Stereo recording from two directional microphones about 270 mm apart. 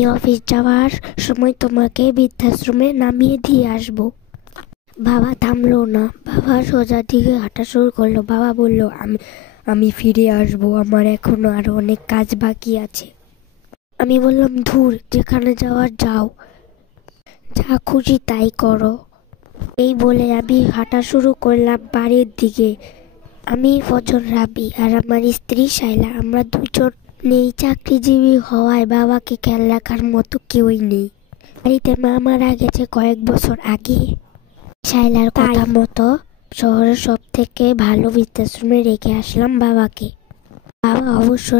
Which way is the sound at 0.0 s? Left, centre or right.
Left.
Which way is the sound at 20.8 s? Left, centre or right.
Left.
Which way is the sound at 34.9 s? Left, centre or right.
Left.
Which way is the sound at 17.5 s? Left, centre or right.
Left.